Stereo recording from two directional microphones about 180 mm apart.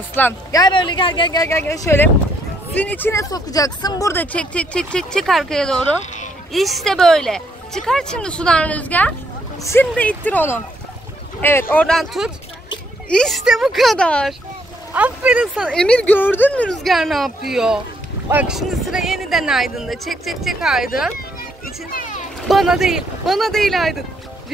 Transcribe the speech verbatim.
Aslan gel böyle gel gel gel gel gel şöyle. Suyun içine sokacaksın. Burada çek çek çek çek çek arkaya doğru. İşte böyle. Çıkar şimdi sudan Rüzgar. Şimdi ittir onu. Evet oradan tut. İşte bu kadar. Aferin sana. Emir gördün mü Rüzgar ne yapıyor? Bak şimdi sıra yeniden Aydın'da. Çek çek çek Aydın. İçin... Bana değil. Bana değil Aydın.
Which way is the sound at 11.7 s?
5° left (ahead or behind).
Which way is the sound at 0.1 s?
15° left (ahead or behind).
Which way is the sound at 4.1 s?
10° left (ahead or behind).